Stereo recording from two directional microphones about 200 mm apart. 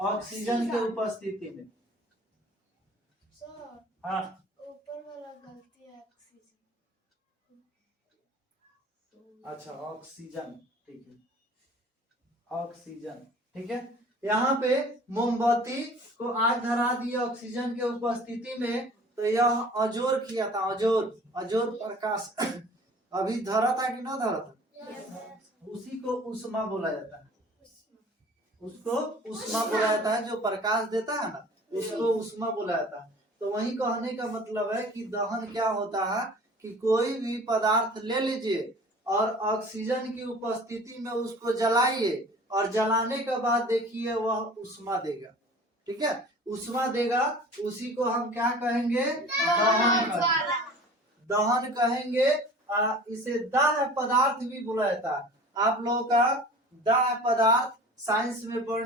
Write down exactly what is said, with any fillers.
Oxygen के उपस्थिति में। हाँ ऊपर वाला गलती है ऑक्सीजन। अच्छा ऑक्सीजन, ठीक है ऑक्सीजन, ठीक है। यहाँ पे मोमबत्ती को आग धरा दी ऑक्सीजन के उपस्थिति में, तो यह अजोर किया था, अजोर अजोर प्रकाश अभी धरा था कि ना धरा था? उसी को उष्मा बोला जाता है, उसको उष्मा बोला जाता है, जो प्रकाश देता है ना उसको उष्मा बोला जाता है। तो वही कहने का मतलब है कि दहन क्या होता है कि कोई भी पदार्थ ले लीजिए और ऑक्सीजन की उपस्थिति में उसको जलाइए और जलाने के बाद देखिए वह उष्मा देगा, ठीक है उष्मा देगा, उसी को हम क्या कहेंगे? दहन दहन कहेंगे। आ, इसे दाह पदार्थ भी बोला जाता है। आप लोगों का दाह पदार्थ साइंस में पढ़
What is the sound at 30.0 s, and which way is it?
A man's voice, 20° right (ahead or behind).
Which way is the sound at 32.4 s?
15° right (ahead or behind).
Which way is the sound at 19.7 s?
20° right (ahead or behind).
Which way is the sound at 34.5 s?
15° right (ahead or behind).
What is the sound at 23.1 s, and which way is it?
Speech, 15° right (ahead or behind).